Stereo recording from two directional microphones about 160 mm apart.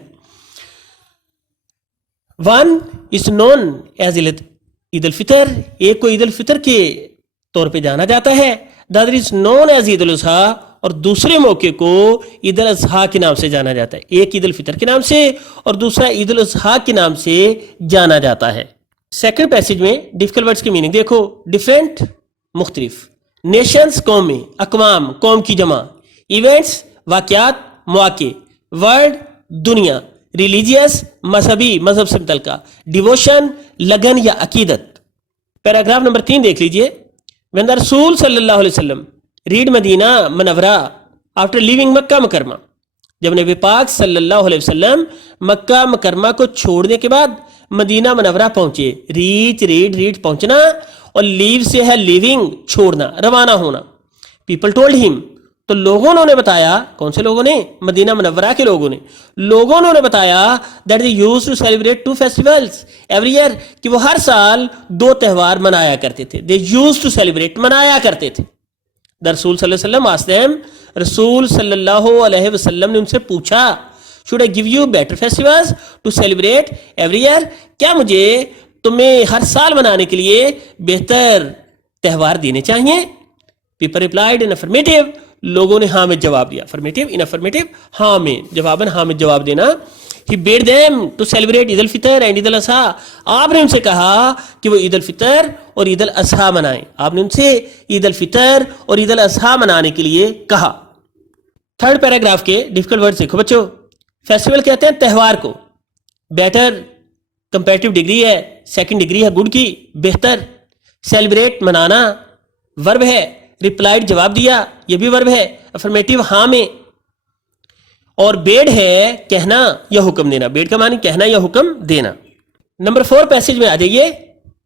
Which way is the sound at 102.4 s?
30° right (ahead or behind).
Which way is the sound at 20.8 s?
30° right (ahead or behind).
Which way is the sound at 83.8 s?
30° right (ahead or behind).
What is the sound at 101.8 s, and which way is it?
A man's voice, 30° right (ahead or behind).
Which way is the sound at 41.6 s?
30° right (ahead or behind).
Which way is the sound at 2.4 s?
35° right (ahead or behind).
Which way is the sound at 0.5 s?
30° right (ahead or behind).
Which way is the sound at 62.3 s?
25° right (ahead or behind).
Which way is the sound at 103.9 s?
30° right (ahead or behind).